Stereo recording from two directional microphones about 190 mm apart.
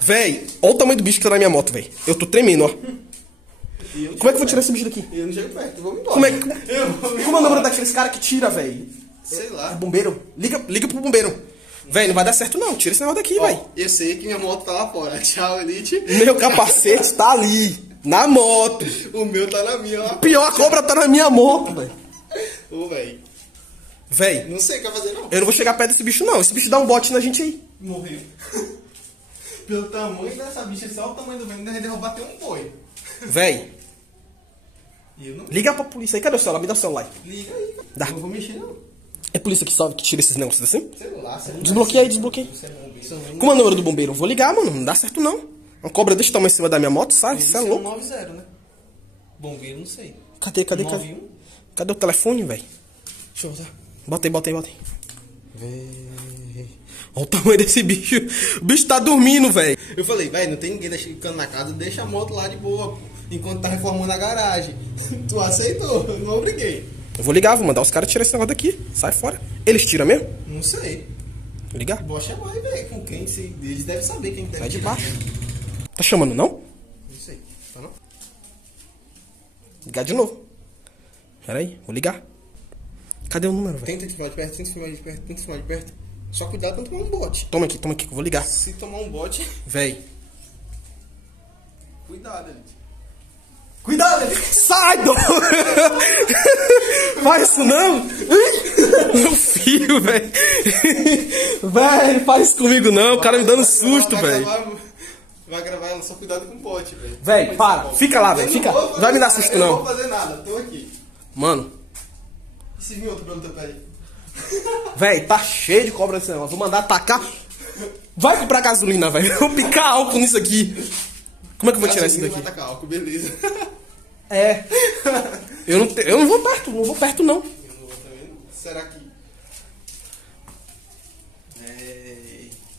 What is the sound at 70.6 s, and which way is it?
A woman's voice, 35° left (ahead or behind).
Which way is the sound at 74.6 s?
15° left (ahead or behind).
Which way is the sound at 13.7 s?
50° left (ahead or behind).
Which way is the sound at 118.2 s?
30° left (ahead or behind).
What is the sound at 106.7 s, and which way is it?
A man's voice, 35° left (ahead or behind).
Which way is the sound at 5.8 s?
30° right (ahead or behind).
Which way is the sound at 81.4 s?
5° left (ahead or behind).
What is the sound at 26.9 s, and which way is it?
Speech, 20° left (ahead or behind).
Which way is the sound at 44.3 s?
25° left (ahead or behind).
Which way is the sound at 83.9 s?
55° left (ahead or behind).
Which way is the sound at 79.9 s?
15° left (ahead or behind).